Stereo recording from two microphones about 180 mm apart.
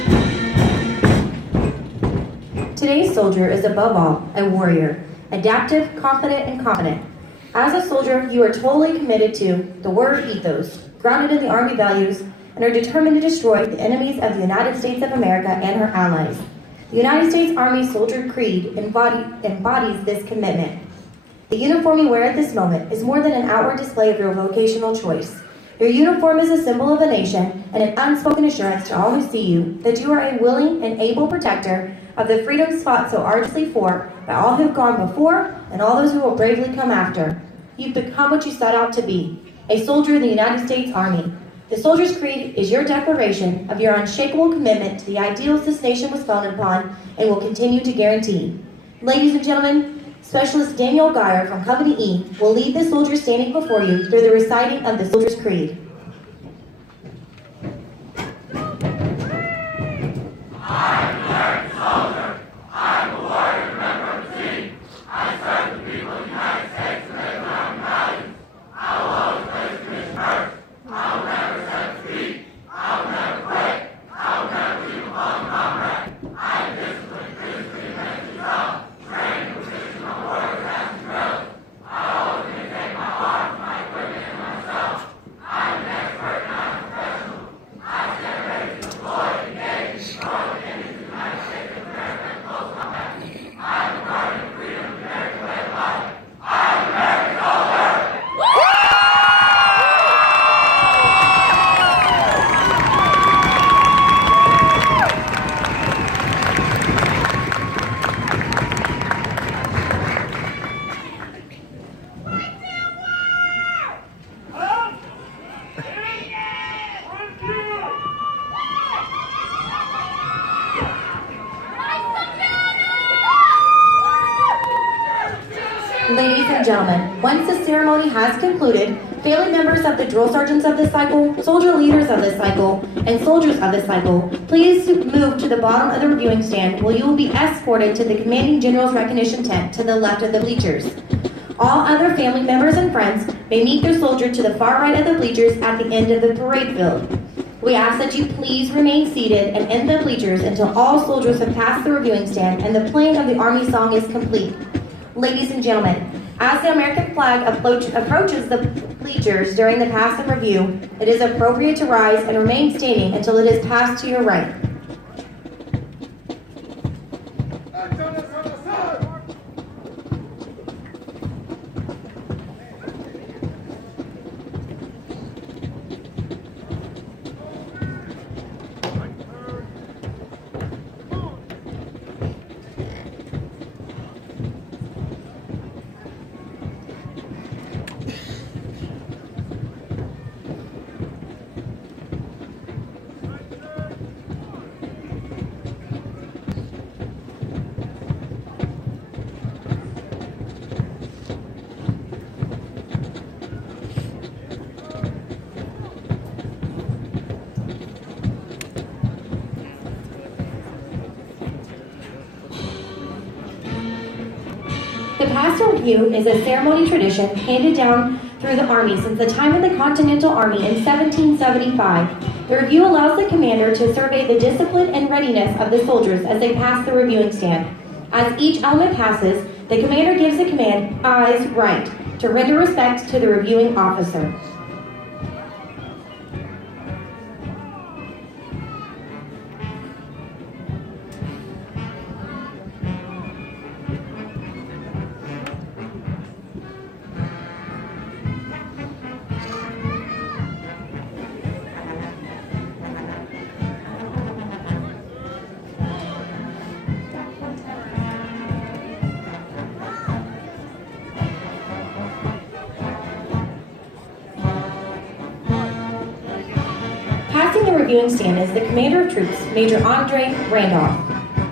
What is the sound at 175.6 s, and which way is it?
Train, 30° left (ahead or behind).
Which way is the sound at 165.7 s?
30° left (ahead or behind).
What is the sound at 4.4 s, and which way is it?
A woman's voice, 20° right (ahead or behind).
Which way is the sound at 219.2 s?
30° right (ahead or behind).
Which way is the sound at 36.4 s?
20° right (ahead or behind).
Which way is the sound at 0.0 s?
40° left (ahead or behind).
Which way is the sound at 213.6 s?
35° left (ahead or behind).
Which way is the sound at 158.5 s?
10° right (ahead or behind).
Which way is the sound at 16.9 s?
15° right (ahead or behind).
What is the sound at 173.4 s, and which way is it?
Train, 15° left (ahead or behind).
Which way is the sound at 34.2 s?
15° right (ahead or behind).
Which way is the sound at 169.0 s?
25° left (ahead or behind).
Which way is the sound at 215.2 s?
30° right (ahead or behind).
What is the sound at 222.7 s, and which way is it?
A woman's voice, 30° right (ahead or behind).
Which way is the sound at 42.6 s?
25° right (ahead or behind).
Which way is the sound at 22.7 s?
15° right (ahead or behind).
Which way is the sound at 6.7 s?
20° right (ahead or behind).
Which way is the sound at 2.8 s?
20° right (ahead or behind).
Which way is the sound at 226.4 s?
30° right (ahead or behind).